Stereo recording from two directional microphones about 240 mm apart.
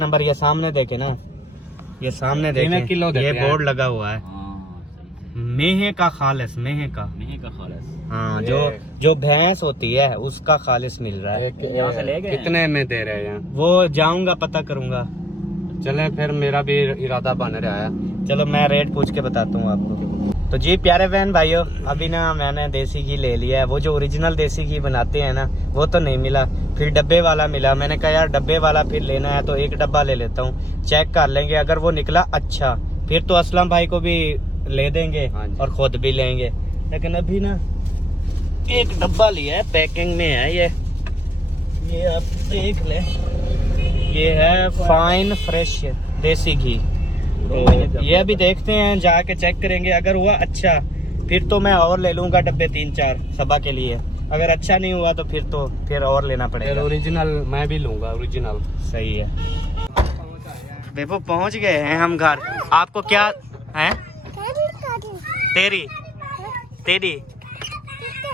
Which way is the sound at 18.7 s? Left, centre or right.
Centre.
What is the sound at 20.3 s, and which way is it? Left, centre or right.
Vehicle, centre.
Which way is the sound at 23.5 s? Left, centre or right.
Centre.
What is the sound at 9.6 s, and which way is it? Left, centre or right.
Speech, centre.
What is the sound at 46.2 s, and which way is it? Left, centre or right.
Speech, centre.